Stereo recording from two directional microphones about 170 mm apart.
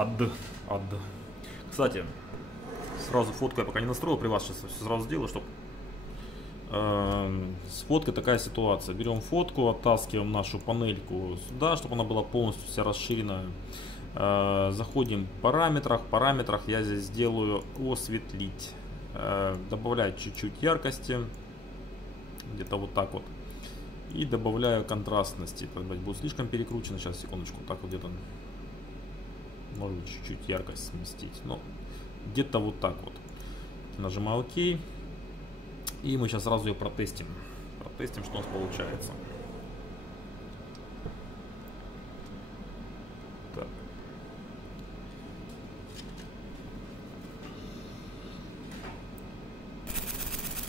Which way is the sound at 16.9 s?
25° left (ahead or behind).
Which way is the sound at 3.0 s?
Centre (ahead or behind).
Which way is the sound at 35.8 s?
25° left (ahead or behind).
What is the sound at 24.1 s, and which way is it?
Speech, 25° left (ahead or behind).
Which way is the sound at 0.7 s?
10° right (ahead or behind).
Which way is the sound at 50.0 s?
Centre (ahead or behind).